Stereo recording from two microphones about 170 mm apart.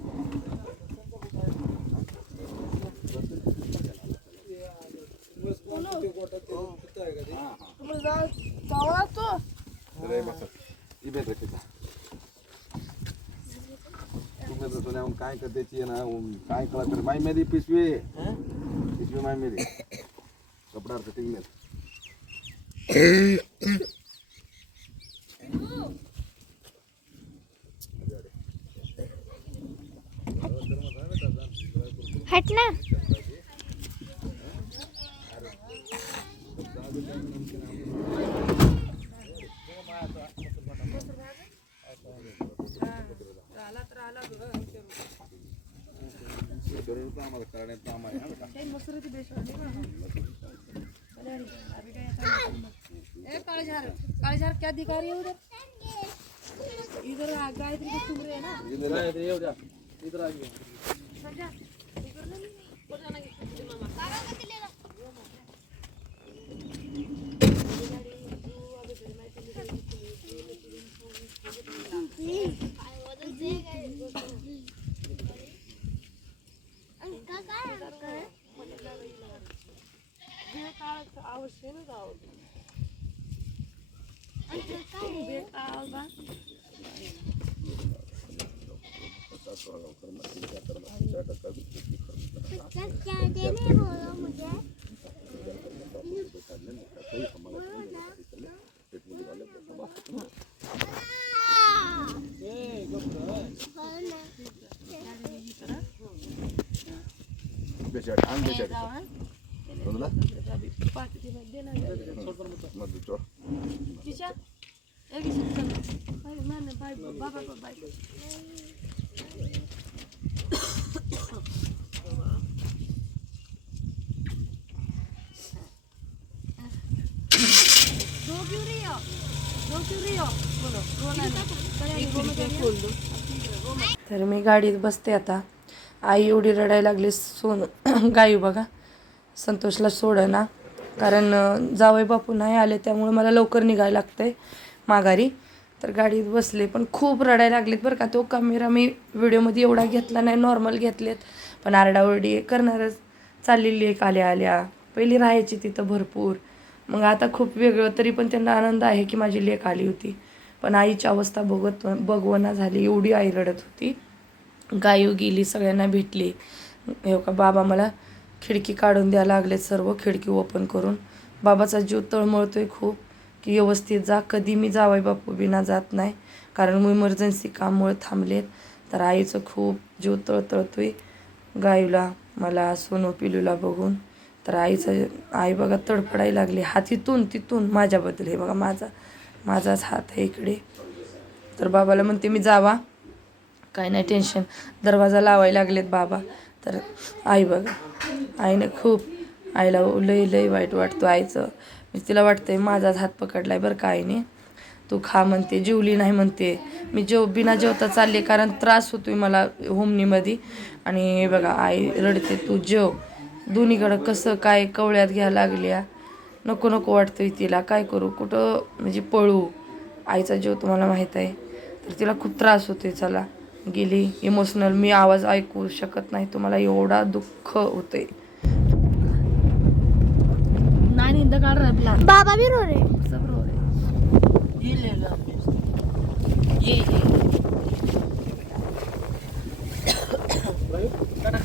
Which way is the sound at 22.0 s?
65° left (ahead or behind).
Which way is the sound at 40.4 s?
65° left (ahead or behind).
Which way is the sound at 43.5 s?
75° left (ahead or behind).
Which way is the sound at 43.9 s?
70° left (ahead or behind).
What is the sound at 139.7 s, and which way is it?
Speech, 25° left (ahead or behind).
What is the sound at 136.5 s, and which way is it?
Speech, 5° right (ahead or behind).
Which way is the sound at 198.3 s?
Centre (ahead or behind).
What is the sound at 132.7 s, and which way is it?
Vehicle, 40° right (ahead or behind).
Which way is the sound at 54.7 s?
35° left (ahead or behind).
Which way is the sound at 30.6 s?
40° left (ahead or behind).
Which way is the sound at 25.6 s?
65° left (ahead or behind).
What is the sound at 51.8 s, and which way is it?
Speech, 60° left (ahead or behind).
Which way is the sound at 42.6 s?
65° left (ahead or behind).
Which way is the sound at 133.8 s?
10° right (ahead or behind).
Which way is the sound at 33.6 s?
40° left (ahead or behind).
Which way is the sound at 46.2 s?
75° left (ahead or behind).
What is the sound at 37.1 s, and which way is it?
Pigeon, 55° left (ahead or behind).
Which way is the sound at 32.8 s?
55° left (ahead or behind).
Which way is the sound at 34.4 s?
65° left (ahead or behind).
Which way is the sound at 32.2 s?
5° right (ahead or behind).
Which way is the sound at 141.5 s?
Centre (ahead or behind).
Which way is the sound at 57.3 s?
45° left (ahead or behind).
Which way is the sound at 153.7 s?
10° right (ahead or behind).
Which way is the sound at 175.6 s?
5° right (ahead or behind).